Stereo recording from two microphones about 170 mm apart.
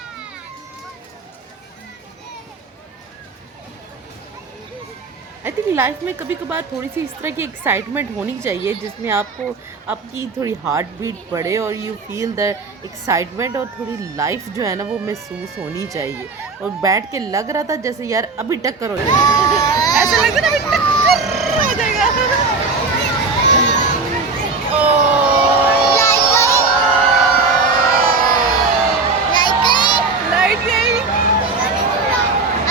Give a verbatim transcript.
I think life में कभी कभार थोड़ी सी इस तरह की एक्साइटमेंट होनी चाहिए जिसमें आपको आपकी थोड़ी हार्ट बीट बढ़े और यू फील द एक्साइटमेंट, और थोड़ी लाइफ जो है ना वो महसूस होनी चाहिए। और बैठ के लग रहा था जैसे यार अभी टक्कर हो जाएगा, ऐसा लग रहा था अभी टक्कर हो जाएगा। लाइट गई।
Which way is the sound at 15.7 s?
20° right (ahead or behind).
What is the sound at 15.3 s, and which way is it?
A woman's voice, 5° right (ahead or behind).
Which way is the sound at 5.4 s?
15° right (ahead or behind).